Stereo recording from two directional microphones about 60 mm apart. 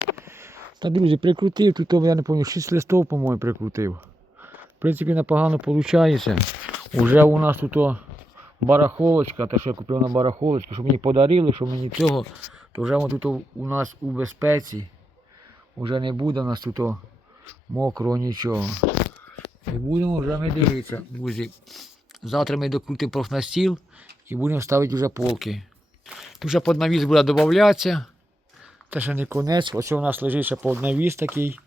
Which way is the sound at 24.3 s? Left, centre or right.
Right.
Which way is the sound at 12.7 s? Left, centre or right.
Centre.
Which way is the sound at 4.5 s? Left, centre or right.
Right.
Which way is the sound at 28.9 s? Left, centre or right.
Right.